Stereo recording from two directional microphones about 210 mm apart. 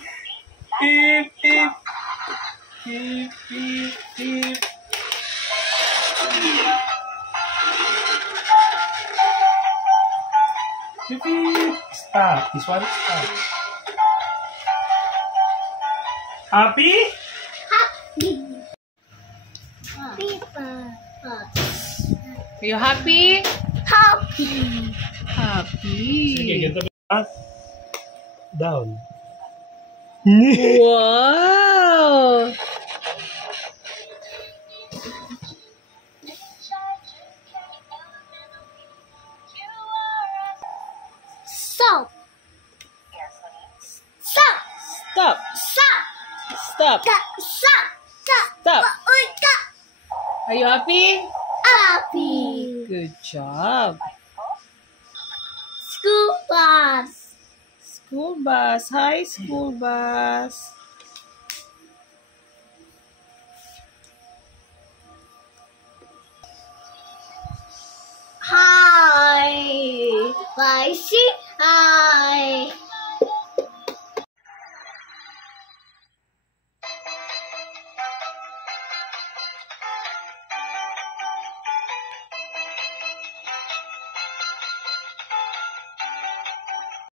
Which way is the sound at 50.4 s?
30° left (ahead or behind).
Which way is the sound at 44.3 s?
25° left (ahead or behind).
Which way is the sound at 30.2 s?
30° left (ahead or behind).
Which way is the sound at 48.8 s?
10° left (ahead or behind).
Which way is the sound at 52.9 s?
30° left (ahead or behind).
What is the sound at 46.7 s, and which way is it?
Music, 30° left (ahead or behind).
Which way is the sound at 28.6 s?
25° left (ahead or behind).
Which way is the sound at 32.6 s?
10° right (ahead or behind).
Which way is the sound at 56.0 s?
20° left (ahead or behind).